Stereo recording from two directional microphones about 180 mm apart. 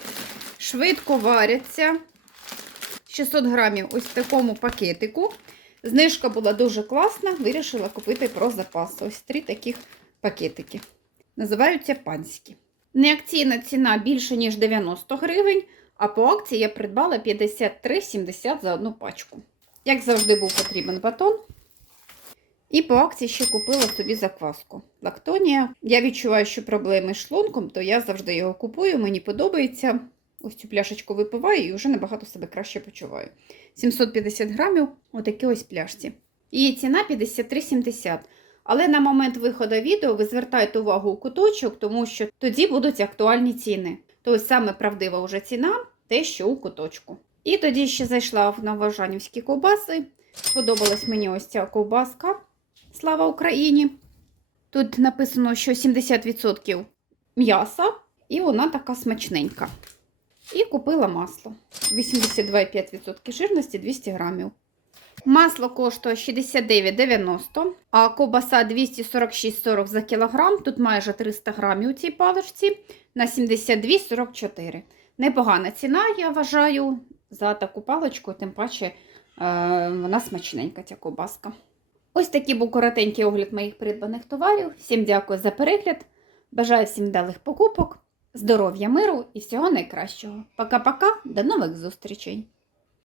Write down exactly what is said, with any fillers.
швидко варяться. шістсот грамів ось в такому пакетику. Знижка була дуже класна, вирішила купити про запас. Ось три таких пакетики. Називаються панські. Неакційна ціна більше, ніж дев'яносто гривень, а по акції я придбала п'ятдесят три сімдесят за одну пачку. Як завжди, був потрібен батон. І по акції ще купила собі закваску. Лактонія. Я відчуваю, що проблеми з шлунком, то я завжди його купую, мені подобається. Ось цю пляшечку випиваю і вже набагато себе краще почуваю. сімсот п'ятдесят грамів, отакі ось пляшці. Її ціна п'ятдесят три сімдесят. Але на момент виходу відео ви звертайте увагу у куточок, тому що тоді будуть актуальні ціни. Тобто саме правдива вже ціна, те, що у куточку. І тоді ще зайшла в новожанівські ковбаси. Сподобалась мені ось ця ковбаска. Слава Україні! Тут написано, що сімдесят відсотків м'яса, і вона така смачненька. І купила масло. вісімдесят два і п'ять відсотків жирності, двісті грамів. Масло коштує шістдесят дев'ять дев'яносто, а ковбаса двісті сорок шість сорок за кілограм. Тут майже триста грамів у цій паличці на сімдесят два сорок чотири. Непогана ціна, я вважаю, за таку паличку, тим паче е, вона смачненька, ця ковбаска. Ось такий був коротенький огляд моїх придбаних товарів. Всім дякую за перегляд. Бажаю всім вдалих покупок, здоров'я, миру і всього найкращого. Пока-пока, до нових зустрічей!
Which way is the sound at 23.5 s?
45° right (ahead or behind).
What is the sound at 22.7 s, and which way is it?
Speech, 50° right (ahead or behind).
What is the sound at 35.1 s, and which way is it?
A woman's voice, 45° right (ahead or behind).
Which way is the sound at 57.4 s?
40° right (ahead or behind).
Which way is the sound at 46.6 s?
40° right (ahead or behind).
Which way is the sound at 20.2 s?
25° right (ahead or behind).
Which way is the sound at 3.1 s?
60° right (ahead or behind).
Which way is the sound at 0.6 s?
60° right (ahead or behind).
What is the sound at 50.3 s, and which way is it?
Cash register, centre (ahead or behind).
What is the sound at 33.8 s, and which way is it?
A woman's voice, 55° right (ahead or behind).